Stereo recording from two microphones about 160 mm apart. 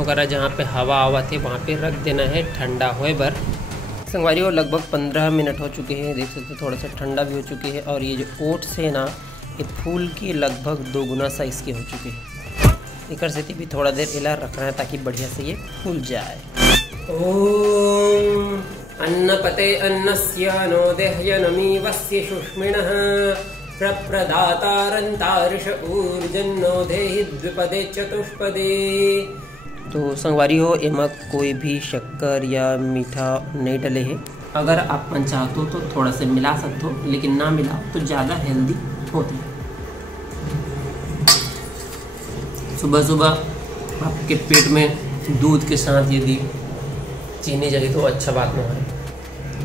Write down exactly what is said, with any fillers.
वगैरह जहाँ पे हवा आवा थे वहाँ पे रख देना है ठंडा होए बर। संगवारी और लगभग पंद्रह मिनट हो चुके हैं, देख सकते थोड़ा सा ठंडा भी हो चुके हैं। और ये जो ओट्स है ना ये फूल के लगभग दो गुना साइज़ के हो चुके हैं। एक से भी थोड़ा देर इला रखना है ताकि बढ़िया से ये फूल जाए। ओम अन्नपते अन्नस्य नो देहयनमी वस्य सुष्मिणः प्रप्रदातारंतारिष ऊर्जन्नो देहि द्विपदे चतुष्पदे। तो संगवारी हो एमा कोई भी शक्कर या मीठा नहीं डले है। अगर आप मन चाहते हो तो थोड़ा सा मिला सकते हो, लेकिन ना मिलाओ तो ज़्यादा हेल्दी होती है। सुबह सुबह आपके पेट में दूध के साथ यदि चीनी जाए तो अच्छा बात ना है।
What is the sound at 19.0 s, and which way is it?
A woman's voice, 15° right (ahead or behind).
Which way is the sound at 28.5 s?
15° right (ahead or behind).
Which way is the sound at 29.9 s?
5° left (ahead or behind).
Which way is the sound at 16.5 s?
Centre (ahead or behind).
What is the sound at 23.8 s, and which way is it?
A woman's voice, 15° right (ahead or behind).